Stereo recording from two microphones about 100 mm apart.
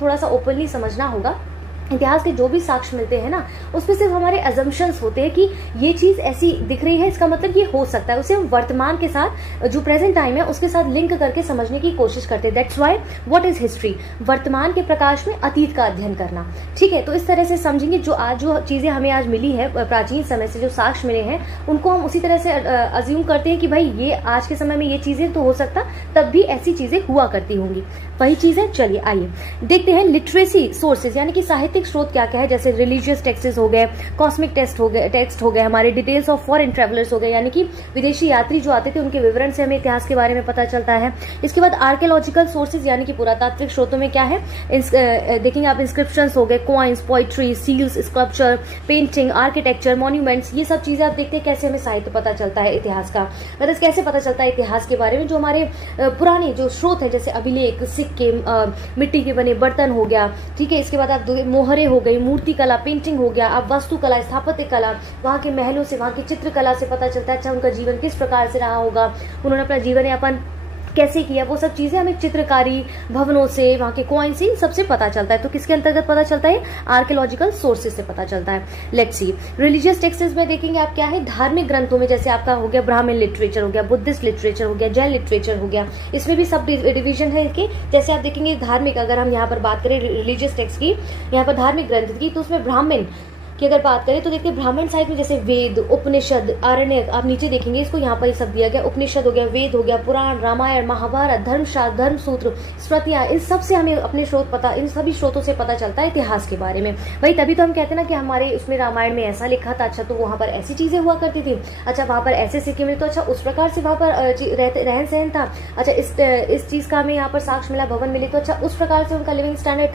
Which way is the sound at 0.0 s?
25° right (ahead or behind).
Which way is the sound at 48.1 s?
35° right (ahead or behind).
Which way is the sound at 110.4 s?
45° right (ahead or behind).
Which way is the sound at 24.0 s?
30° right (ahead or behind).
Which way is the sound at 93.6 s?
55° right (ahead or behind).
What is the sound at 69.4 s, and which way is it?
A woman's voice, 35° right (ahead or behind).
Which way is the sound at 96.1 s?
55° right (ahead or behind).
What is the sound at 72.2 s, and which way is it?
A woman's voice, 30° right (ahead or behind).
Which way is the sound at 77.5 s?
45° right (ahead or behind).